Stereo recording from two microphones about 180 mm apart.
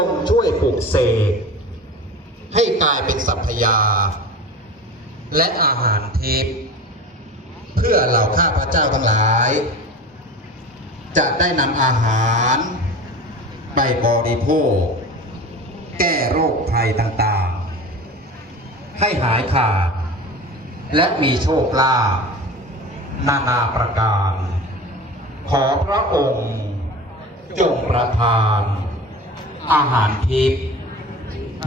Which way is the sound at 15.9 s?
55° right (ahead or behind).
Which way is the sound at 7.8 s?
55° right (ahead or behind).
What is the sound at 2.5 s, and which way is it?
A man's voice, 40° right (ahead or behind).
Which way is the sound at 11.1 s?
45° right (ahead or behind).